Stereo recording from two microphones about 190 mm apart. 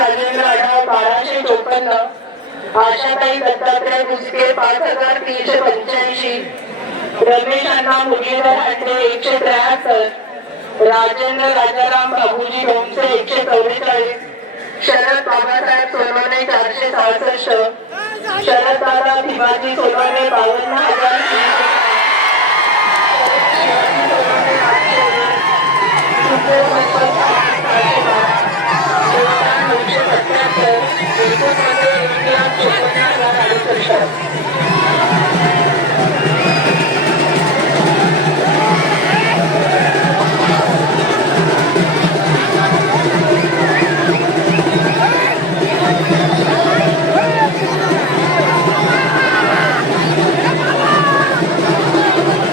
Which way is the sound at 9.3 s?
30° right (ahead or behind).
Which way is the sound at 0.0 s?
40° right (ahead or behind).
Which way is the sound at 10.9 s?
30° right (ahead or behind).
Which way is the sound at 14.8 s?
50° right (ahead or behind).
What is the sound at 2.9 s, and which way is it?
A man's voice, 30° right (ahead or behind).